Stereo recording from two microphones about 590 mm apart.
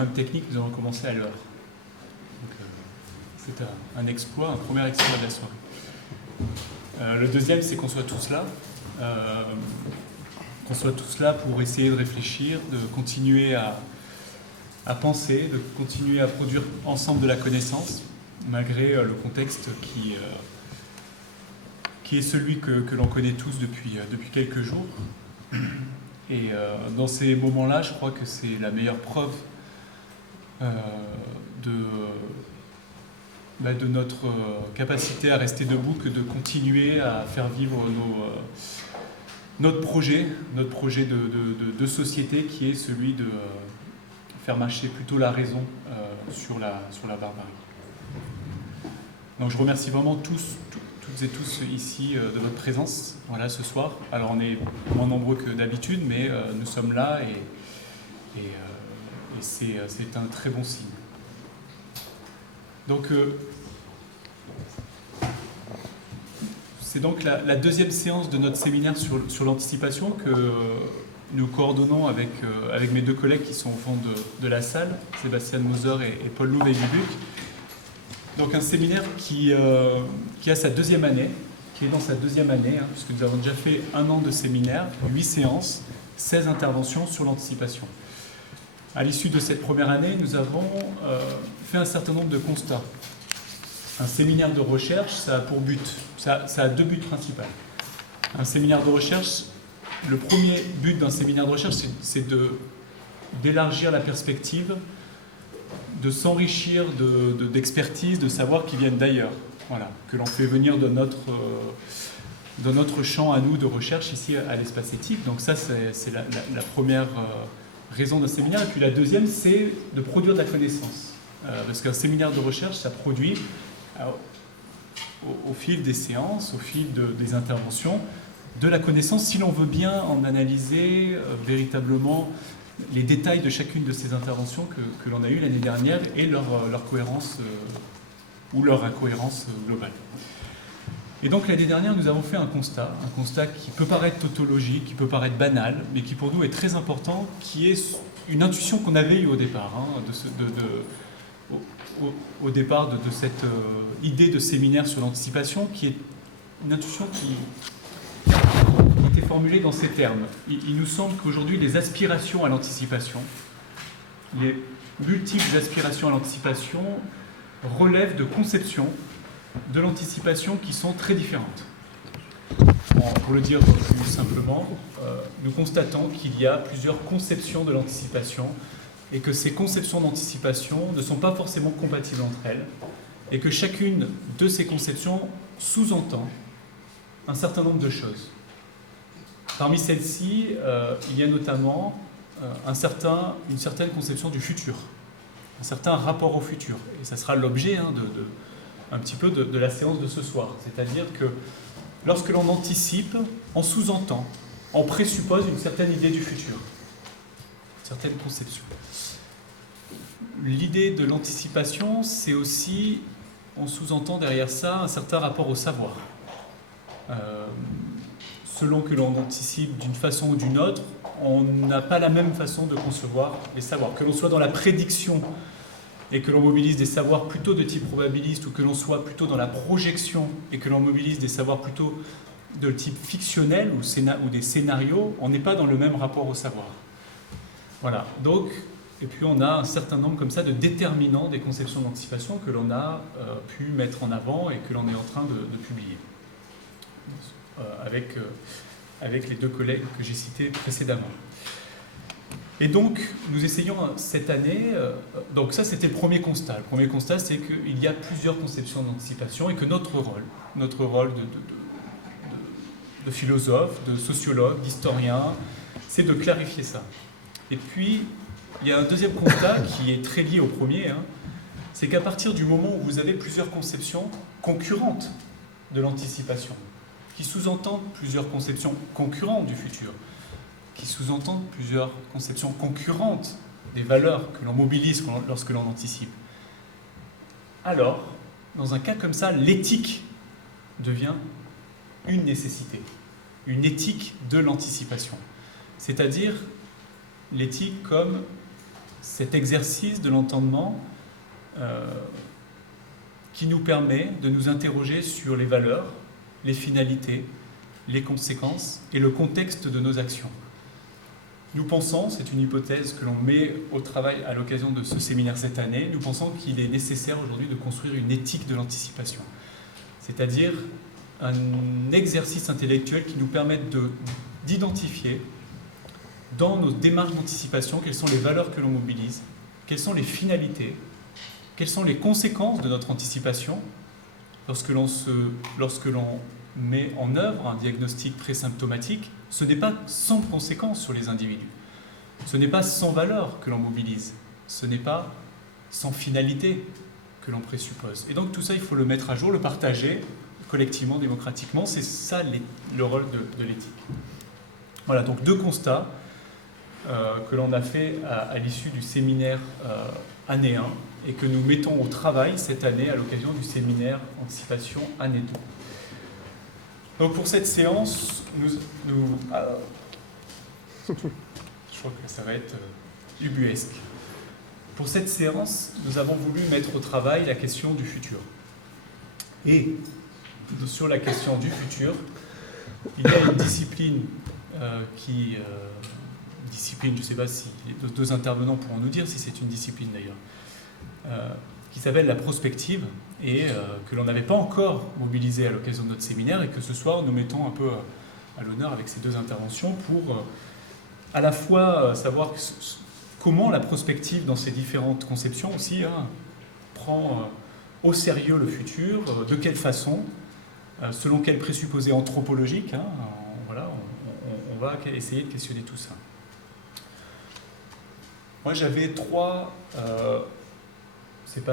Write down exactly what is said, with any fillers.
Technique, nous allons commencer à l'heure. Euh, c'est un, un exploit, un premier exploit de la soirée. Euh, le deuxième, c'est qu'on soit tous là. Euh, qu'on soit tous là pour essayer de réfléchir, de continuer à, à penser, de continuer à produire ensemble de la connaissance, malgré euh, le contexte qui, euh, qui est celui que, que l'on connaît tous depuis, euh, depuis quelques jours. Et euh, dans ces moments-là, je crois que c'est la meilleure preuve Euh, de, bah, de notre euh, capacité à rester debout que de continuer à faire vivre nos, euh, notre projet, notre projet de, de, de, de société qui est celui de euh, faire marcher plutôt la raison euh, sur, la, sur la barbarie. Donc je remercie vraiment tous, tout, toutes et tous ici euh, de votre présence voilà, ce soir. Alors on est moins nombreux que d'habitude, mais euh, nous sommes là et, et euh, Et c'est un très bon signe. Donc, euh, c'est donc la, la deuxième séance de notre séminaire sur, sur l'anticipation que euh, nous coordonnons avec, euh, avec mes deux collègues qui sont au fond de, de la salle, Sébastien Moser et, et Paul Louvet-Dubuc. Donc un séminaire qui, euh, qui a sa deuxième année, qui est dans sa deuxième année, hein, puisque nous avons déjà fait un an de séminaire, huit séances, seize interventions sur l'anticipation. À l'issue de cette première année, nous avons euh, fait un certain nombre de constats. Un séminaire de recherche, ça a pour but, ça, ça a deux buts principaux. Un séminaire de recherche, le premier but d'un séminaire de recherche, c'est d'élargir la perspective, de s'enrichir de, de, d'expertise, de savoirs qui viennent d'ailleurs, voilà, que l'on fait venir de notre, euh, de notre champ à nous de recherche ici à l'Espace Éthique. Donc ça, c'est la, la, la première... Euh, raison d'un séminaire. Et puis la deuxième, c'est de produire de la connaissance. Euh, parce qu'un séminaire de recherche, ça produit, euh, au, au fil des séances, au fil de, des interventions, de la connaissance, si l'on veut bien en analyser euh, véritablement les détails de chacune de ces interventions que, que l'on a eues l'année dernière et leur, leur cohérence euh, ou leur incohérence euh, globale. Et donc l'année dernière, nous avons fait un constat, un constat qui peut paraître tautologique, qui peut paraître banal, mais qui pour nous est très important, qui est une intuition qu'on avait eue au départ, hein, de ce, de, de, au, au, au départ de, de cette euh, idée de séminaire sur l'anticipation, qui est une intuition qui, qui était formulée dans ces termes. Il, il nous semble qu'aujourd'hui, les aspirations à l'anticipation, les multiples aspirations à l'anticipation relèvent de conceptions de l'anticipation qui sont très différentes. Bon, pour le dire plus simplement, euh, nous constatons qu'il y a plusieurs conceptions de l'anticipation et que ces conceptions d'anticipation ne sont pas forcément compatibles entre elles et que chacune de ces conceptions sous-entend un certain nombre de choses. Parmi celles-ci, euh, il y a notamment euh, un certain, une certaine conception du futur, un certain rapport au futur. Et ça sera l'objet hein, de, de un petit peu de, de la séance de ce soir. C'est-à-dire que lorsque l'on anticipe, on sous-entend, on présuppose une certaine idée du futur, une certaine conception. L'idée de l'anticipation, c'est aussi, on sous-entend derrière ça, un certain rapport au savoir. Euh, selon que l'on anticipe d'une façon ou d'une autre, on n'a pas la même façon de concevoir les savoirs. Que l'on soit dans la prédiction et que l'on mobilise des savoirs plutôt de type probabiliste, ou que l'on soit plutôt dans la projection et que l'on mobilise des savoirs plutôt de type fictionnel ou, scénar- ou des scénarios, on n'est pas dans le même rapport au savoir. Voilà. Donc, et puis on a un certain nombre comme ça de déterminants des conceptions d'anticipation que l'on a euh, pu mettre en avant et que l'on est en train de, de publier. Euh, avec, euh, avec les deux collègues que j'ai cités précédemment. Et donc, nous essayons cette année, euh, donc ça c'était le premier constat. Le premier constat, c'est qu'il y a plusieurs conceptions d'anticipation et que notre rôle, notre rôle de, de, de, de, de philosophe, de sociologue, d'historien, c'est de clarifier ça. Et puis, il y a un deuxième constat qui est très lié au premier, hein, c'est qu'à partir du moment où vous avez plusieurs conceptions concurrentes de l'anticipation, qui sous-entendent plusieurs conceptions concurrentes du futur, qui sous-entendent plusieurs conceptions concurrentes des valeurs que l'on mobilise lorsque l'on anticipe. Alors, dans un cas comme ça, l'éthique devient une nécessité, une éthique de l'anticipation. C'est-à-dire l'éthique comme cet exercice de l'entendement euh, qui nous permet de nous interroger sur les valeurs, les finalités, les conséquences et le contexte de nos actions. Nous pensons, c'est une hypothèse que l'on met au travail à l'occasion de ce séminaire cette année, nous pensons qu'il est nécessaire aujourd'hui de construire une éthique de l'anticipation, c'est-à-dire un exercice intellectuel qui nous permette de, d'identifier dans nos démarches d'anticipation quelles sont les valeurs que l'on mobilise, quelles sont les finalités, quelles sont les conséquences de notre anticipation lorsque l'on, se, lorsque l'on met en œuvre un diagnostic présymptomatique. Ce n'est pas sans conséquence sur les individus. Ce n'est pas sans valeur que l'on mobilise. Ce n'est pas sans finalité que l'on présuppose. Et donc tout ça, il faut le mettre à jour, le partager collectivement, démocratiquement. C'est ça le rôle de, de l'éthique. Voilà, donc deux constats euh, que l'on a fait à, à l'issue du séminaire euh, année un et que nous mettons au travail cette année à l'occasion du séminaire Anticipation année deux. Donc pour cette séance, nous, nous euh, je crois que ça va être euh, ubuesque. Pour cette séance, nous avons voulu mettre au travail la question du futur. Et sur la question du futur, il y a une discipline euh, qui... Euh, discipline, je ne sais pas si les deux intervenants pourront nous dire si c'est une discipline d'ailleurs, euh, qui s'appelle la prospective et euh, que l'on n'avait pas encore mobilisée à l'occasion de notre séminaire et que ce soir nous mettons un peu à, à l'honneur avec ces deux interventions pour euh, à la fois euh, savoir que, comment la prospective dans ses différentes conceptions aussi hein, prend euh, au sérieux le futur, euh, de quelle façon, euh, selon quels présupposés anthropologiques, hein, on, voilà, on, on, on va essayer de questionner tout ça. Moi j'avais trois... Euh,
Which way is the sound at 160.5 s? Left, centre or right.
Right.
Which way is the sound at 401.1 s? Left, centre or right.
Right.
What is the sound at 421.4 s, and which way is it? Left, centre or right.
Speech, right.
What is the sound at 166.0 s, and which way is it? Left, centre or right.
Speech, right.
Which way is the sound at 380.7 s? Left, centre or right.
Right.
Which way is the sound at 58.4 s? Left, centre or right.
Right.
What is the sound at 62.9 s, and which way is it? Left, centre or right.
A man's voice, right.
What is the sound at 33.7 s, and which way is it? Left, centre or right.
Speech, right.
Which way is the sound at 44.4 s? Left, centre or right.
Right.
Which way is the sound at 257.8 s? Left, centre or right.
Right.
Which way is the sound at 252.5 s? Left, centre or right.
Right.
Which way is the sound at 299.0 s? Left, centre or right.
Right.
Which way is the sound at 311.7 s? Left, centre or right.
Right.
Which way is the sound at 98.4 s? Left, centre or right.
Right.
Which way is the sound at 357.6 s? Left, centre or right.
Right.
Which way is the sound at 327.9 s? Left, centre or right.
Right.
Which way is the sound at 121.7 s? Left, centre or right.
Right.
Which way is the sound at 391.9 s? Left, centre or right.
Right.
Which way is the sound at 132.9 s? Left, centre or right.
Right.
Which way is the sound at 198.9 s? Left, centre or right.
Right.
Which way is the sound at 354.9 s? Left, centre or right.
Right.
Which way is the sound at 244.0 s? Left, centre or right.
Right.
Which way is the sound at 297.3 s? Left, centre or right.
Right.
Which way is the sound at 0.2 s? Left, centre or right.
Right.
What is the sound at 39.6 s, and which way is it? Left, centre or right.
Speech, right.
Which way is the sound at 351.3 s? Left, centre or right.
Right.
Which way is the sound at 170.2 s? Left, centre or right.
Right.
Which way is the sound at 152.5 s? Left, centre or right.
Right.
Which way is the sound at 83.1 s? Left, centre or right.
Right.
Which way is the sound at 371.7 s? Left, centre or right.
Right.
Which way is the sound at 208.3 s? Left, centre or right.
Right.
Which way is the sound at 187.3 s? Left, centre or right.
Right.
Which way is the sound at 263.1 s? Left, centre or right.
Right.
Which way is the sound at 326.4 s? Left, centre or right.
Right.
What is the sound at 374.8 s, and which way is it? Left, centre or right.
Speech, right.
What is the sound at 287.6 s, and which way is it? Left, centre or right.
Speech, right.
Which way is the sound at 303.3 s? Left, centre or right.
Right.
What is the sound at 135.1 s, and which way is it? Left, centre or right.
A man's voice, right.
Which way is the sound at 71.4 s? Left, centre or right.
Right.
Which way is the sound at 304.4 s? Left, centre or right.
Right.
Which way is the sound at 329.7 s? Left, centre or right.
Right.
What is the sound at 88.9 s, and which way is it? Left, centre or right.
Speech, right.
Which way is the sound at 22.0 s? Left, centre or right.
Right.